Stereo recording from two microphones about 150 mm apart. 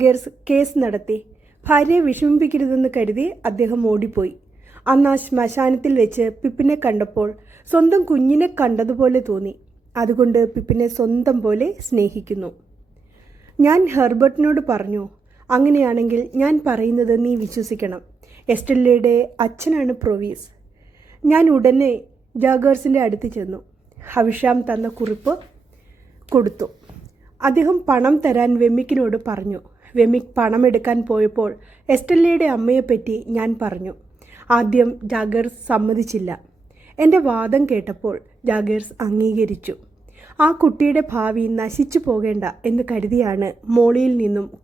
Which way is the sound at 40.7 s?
10° right (ahead or behind).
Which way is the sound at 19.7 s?
5° right (ahead or behind).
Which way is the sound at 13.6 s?
20° right (ahead or behind).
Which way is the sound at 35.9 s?
20° right (ahead or behind).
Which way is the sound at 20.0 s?
20° right (ahead or behind).